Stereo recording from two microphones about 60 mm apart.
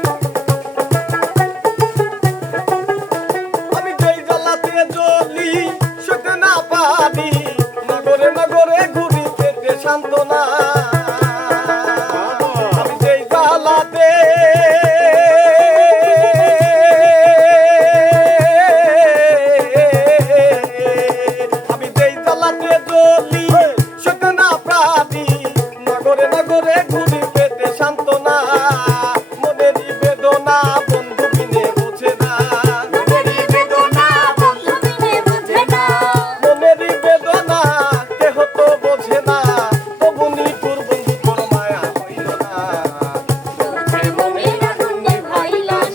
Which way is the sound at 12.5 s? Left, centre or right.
Right.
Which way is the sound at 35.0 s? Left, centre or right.
Centre.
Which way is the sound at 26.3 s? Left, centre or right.
Centre.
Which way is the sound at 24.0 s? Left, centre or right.
Right.